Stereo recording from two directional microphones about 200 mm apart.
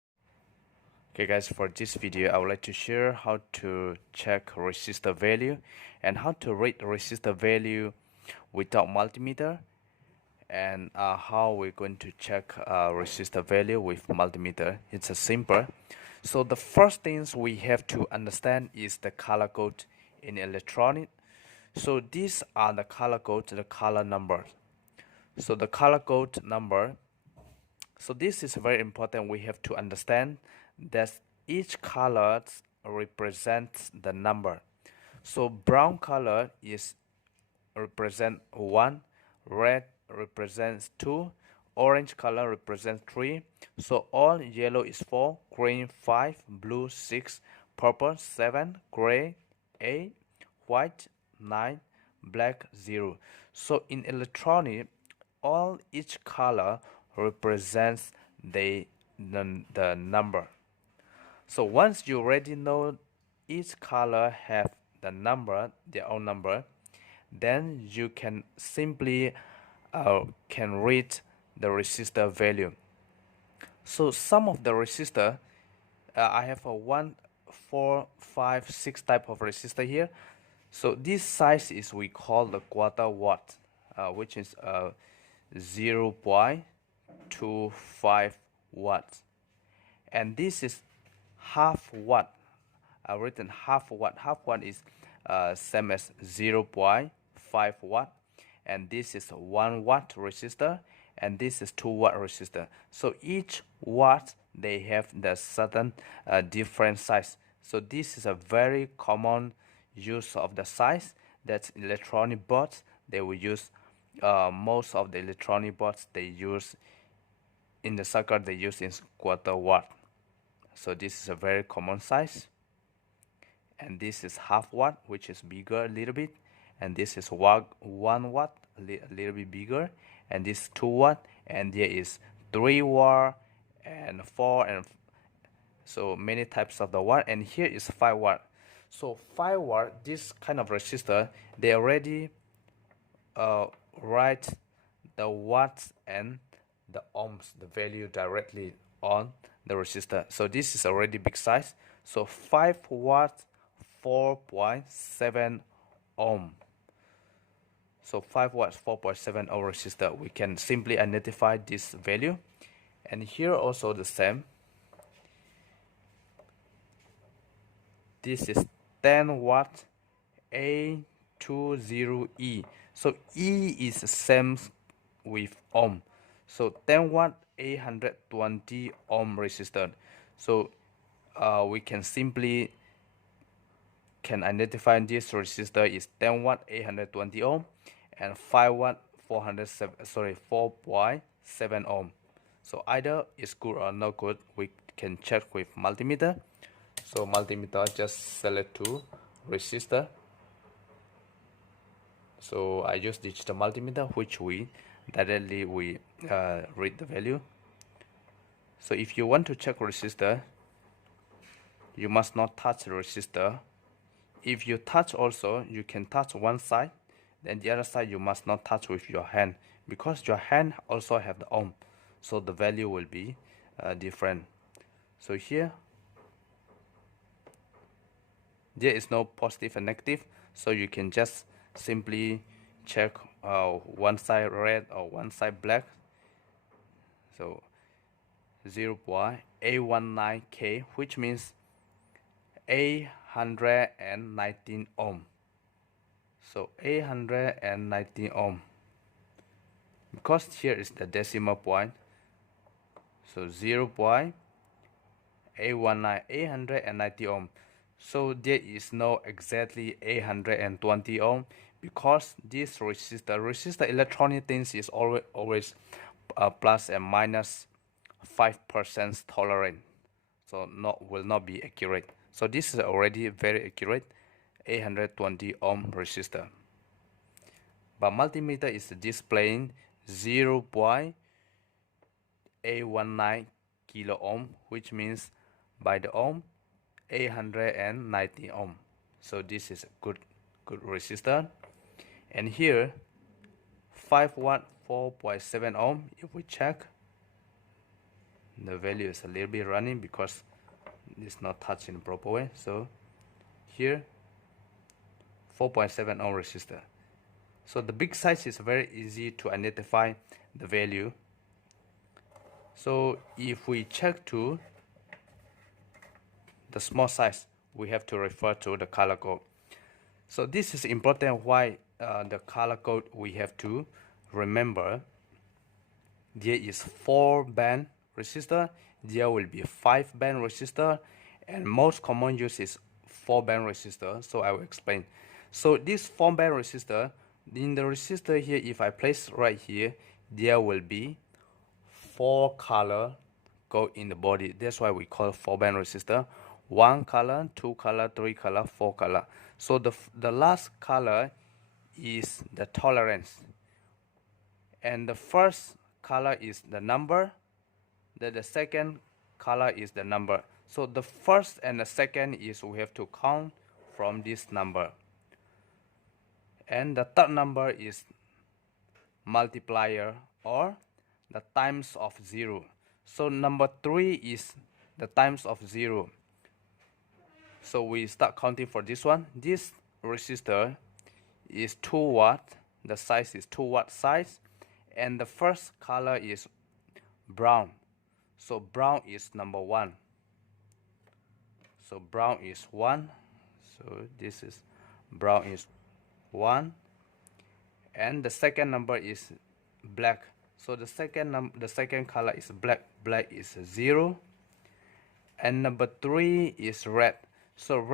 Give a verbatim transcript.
Okay guys, for this video I would like to share how to check resistor value and how to read resistor value without multimeter, and uh, how we're going to check uh, resistor value with multimeter. It's a simple. So the first things we have to understand is the color code in electronic. So these are the color code, the color numbers. So the color code number, so this is very important. We have to understand that each color represents the number. So brown color is represent one, red represents two, orange color represents three. So all yellow is four, green five, blue six, purple seven, gray eight, white nine, black zero. So in electronic, all each color represents the, the, the number. So once you already know each color have the number, their own number, then you can simply uh, can read the resistor value. So some of the resistor, uh, I have a one, four, five, six type of resistor here. So this size is we call the quarter watt, uh, which is uh, zero point two five watts, and this is half watt. I've written half watt. Half watt is uh, same as zero point five watt, and this is one watt resistor, and this is two watt resistor. So each watt they have the certain uh, different size. So this is a very common use of the size. That's electronic boards. They will use uh, most of the electronic boards they use in the circuit. They use in quarter watt. So this is a very common size, and this is half watt, which is bigger a little bit, and this is one watt, a, li a little bit bigger, and this is two watt, and there is three watt and four, and so many types of the watt, and here is five watt. So five watt, this kind of resistor, they already uh, write the watts and the ohms, the value directly on the resistor. So this is already big size. So five watt, four point seven ohm. So five watts, four point seven ohm resistor. We can simply identify this value. And here also the same. This is ten watt, A twenty E. So E is the same with ohm. So ten watt, eight hundred twenty ohm resistor. So uh, we can simply can identify this resistor is ten watt, eight hundred twenty ohm, and five watt, four hundred seven, sorry, four point seven ohm. So either is good or not good. We can check with multimeter. So multimeter, just select to resistor. So I use digital multimeter, which we directly we uh, read the value. So if you want to check resistor, You must not touch the resistor. If you touch also, you can touch one side, then the other side you must not touch with your hand, because your hand also have the ohm, so the value will be uh, different. So here there is no positive and negative, so you can just simply check uh, one side red or one side black. So zero point eight one nine K, which means eight hundred nineteen ohm. So eight hundred nineteen ohm, because here is the decimal point, so zero point eight one nine, eight hundred ninety ohm. So there is no exactly eight hundred twenty ohm, because this resistor resistor electronic things is always always uh, plus and minus five percent tolerant, so not will not be accurate. So this is already very accurate, eight hundred twenty ohm resistor. But multimeter is displaying zero point eight one nine kilo ohm, which means by the ohm eight hundred ninety ohm. So this is a good good resistor. And here five watt four point seven ohm. If we check, the value is a little bit running because it's not touched in the proper way. So here four point seven ohm resistor. So the big size is very easy to identify the value. So if we check to the small size, we have to refer to the color code. So this is important, why uh, the color code we have to remember. There is four band resistor, there will be five band resistor, and most common use is four band resistor. So I will explain. So this four band resistor, in the resistor here, if I place right here, there will be four color code in the body. That's why we call four band resistor. One color, two color, three color, four color. So the the last color is the tolerance, and the first color is the number. The, the second color is the number. So the first and the second is we have to count from this number, and the third number is multiplier or the times of zero. So number three is the times of zero. So we start counting for this one. This resistor is two watt, the size is two watt size, and the first color is brown. So brown is number one. So brown is one. So this is brown is one, and the second number is black. So the second num the second color is black. Black is zero, and number three is red. So red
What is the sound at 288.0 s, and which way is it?
Speech, 55° left (ahead or behind).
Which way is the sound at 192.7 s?
45° left (ahead or behind).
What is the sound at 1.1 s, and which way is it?
Speech, 40° left (ahead or behind).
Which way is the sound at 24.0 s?
45° left (ahead or behind).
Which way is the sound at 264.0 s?
50° left (ahead or behind).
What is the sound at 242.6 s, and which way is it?
Speech, 50° left (ahead or behind).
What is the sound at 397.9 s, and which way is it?
Speech, 50° left (ahead or behind).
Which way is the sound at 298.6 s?
50° left (ahead or behind).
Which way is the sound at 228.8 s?
50° left (ahead or behind).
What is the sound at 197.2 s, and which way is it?
Speech, 25° left (ahead or behind).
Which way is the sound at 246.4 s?
55° left (ahead or behind).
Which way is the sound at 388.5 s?
50° left (ahead or behind).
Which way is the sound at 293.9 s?
45° left (ahead or behind).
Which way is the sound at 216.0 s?
50° left (ahead or behind).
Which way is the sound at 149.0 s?
40° left (ahead or behind).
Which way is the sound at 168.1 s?
45° left (ahead or behind).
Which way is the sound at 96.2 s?
50° left (ahead or behind).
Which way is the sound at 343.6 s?
45° left (ahead or behind).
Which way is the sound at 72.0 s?
50° left (ahead or behind).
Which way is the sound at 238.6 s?
55° left (ahead or behind).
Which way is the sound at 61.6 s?
50° left (ahead or behind).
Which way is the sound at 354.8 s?
50° left (ahead or behind).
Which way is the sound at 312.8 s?
45° left (ahead or behind).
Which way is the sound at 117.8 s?
45° left (ahead or behind).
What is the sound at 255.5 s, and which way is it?
Speech, 55° left (ahead or behind).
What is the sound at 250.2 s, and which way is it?
Speech, 55° left (ahead or behind).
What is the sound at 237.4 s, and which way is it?
Speech, 50° left (ahead or behind).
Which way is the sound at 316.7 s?
45° left (ahead or behind).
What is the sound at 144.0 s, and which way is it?
Speech, 50° left (ahead or behind).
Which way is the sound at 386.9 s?
50° left (ahead or behind).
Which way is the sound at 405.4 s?
50° left (ahead or behind).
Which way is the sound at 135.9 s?
50° left (ahead or behind).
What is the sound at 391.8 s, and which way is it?
Speech, 50° left (ahead or behind).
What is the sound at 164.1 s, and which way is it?
Speech, 45° left (ahead or behind).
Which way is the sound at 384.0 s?
50° left (ahead or behind).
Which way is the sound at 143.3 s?
50° left (ahead or behind).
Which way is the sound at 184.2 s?
45° left (ahead or behind).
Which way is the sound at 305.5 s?
50° left (ahead or behind).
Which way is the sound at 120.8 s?
50° left (ahead or behind).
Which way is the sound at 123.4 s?
50° left (ahead or behind).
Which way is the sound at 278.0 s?
45° left (ahead or behind).